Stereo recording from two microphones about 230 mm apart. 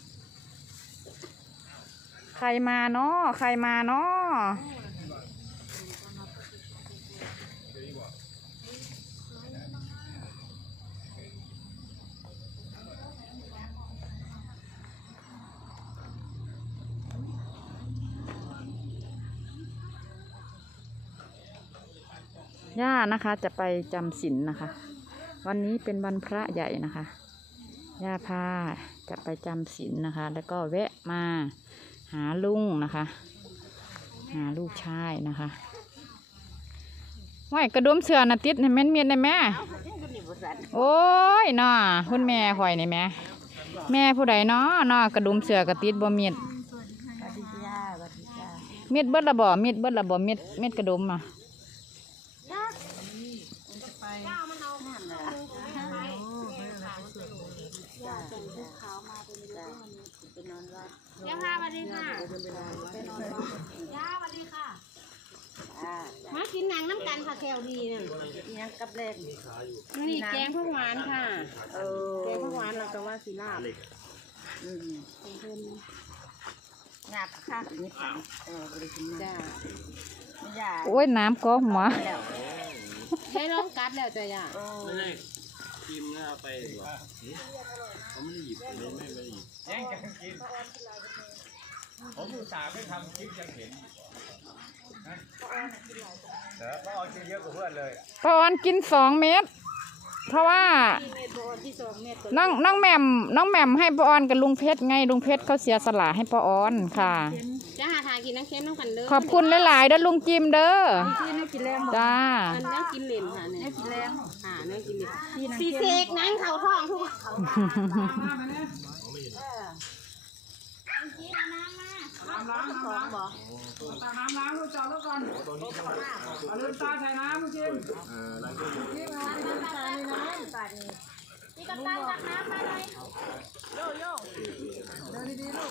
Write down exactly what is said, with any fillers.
ใครมาเนาะใครมาเนาะย่านะคะจะไปจำศีลนะคะวันนี้เป็นวันพระใหญ่นะคะย่าพาจะไปจำศีลนะคะแล้วก็แวะมาหาลุงนะคะหาลูกชายนะคะว่ายกระดุมเสือนะติดในแม่นเมียนในแม่โอ้ยน่ะคุณแม่ข่อยในแม่แม่ผู้ใดเนาะน่ะกระดุมเสือกระติดบ่เมียดเม็ดเบิดละบ่เม็ดเบิดละบ่เม็ดเม็ดกระดุมอ่ะย่าค่ะสวัสดีค่ะย่าสวัสดีค่ะมากินหนังน้ำกันค่ะแถวดีเนี่ยยังกับแรกนี่แกงผักหวานค่ะแกงผักหวานเราก็ว่าสีลาบอืมหยาบค่ะนี่ค่ะเออบริสุทธิ์จ้าโอ้ยน้ำก็หัวให้ร้องกัดแล้วจ้ะย่าไม่ได้กินเอาไปเขาไม่ได้หยิบเลยไม่ได้หยิบแย่งกันกินผมอุตส่าห์ไม่ทำคลิปยังเห็นเดี๋ยวป้าออนกินเยอะกว่าเพื่อนเลยป้าออนกินสองเม็ดเพราะว่าน้องน้องแหม่มน้องแหม่มให้ป้าออนกับลุงเพชรไงลุงเพชรเขาเสียสละให้ป้าออนค่ะจะหาทางกินน้ำเค็มน้ำกันเด้อขอบคุณหลายๆเด้อลุงจิมเด้อจ้าเนื้อกินเหลนค่ะเนื้อกินแรงค่ะเนื้อกินเหลนสีเสกนั่งเข่าท้องทุกน้ำล้างน้ำล้างบ่ตาน้ำล้างลูกจอดแล้วก่อนเอาลืมตาใส่น้ำจิมนี่นะนี่นะตานี่นี่กับตาตักน้ำมาเลยโยโย่เดินดีๆลูก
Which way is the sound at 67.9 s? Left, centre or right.
Left.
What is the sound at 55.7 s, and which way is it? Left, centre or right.
Insect, left.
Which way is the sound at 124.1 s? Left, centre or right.
Left.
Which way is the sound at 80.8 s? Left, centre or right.
Centre.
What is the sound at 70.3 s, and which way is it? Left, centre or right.
A woman's voice, left.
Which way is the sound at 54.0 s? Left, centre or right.
Left.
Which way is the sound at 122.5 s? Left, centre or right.
Left.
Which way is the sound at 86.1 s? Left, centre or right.
Left.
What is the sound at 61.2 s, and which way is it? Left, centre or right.
Speech, left.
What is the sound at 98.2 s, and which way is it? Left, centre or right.
Speech, centre.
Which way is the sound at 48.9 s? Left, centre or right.
Centre.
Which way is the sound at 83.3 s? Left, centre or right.
Centre.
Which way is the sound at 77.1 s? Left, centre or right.
Centre.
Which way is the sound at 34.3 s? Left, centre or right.
Centre.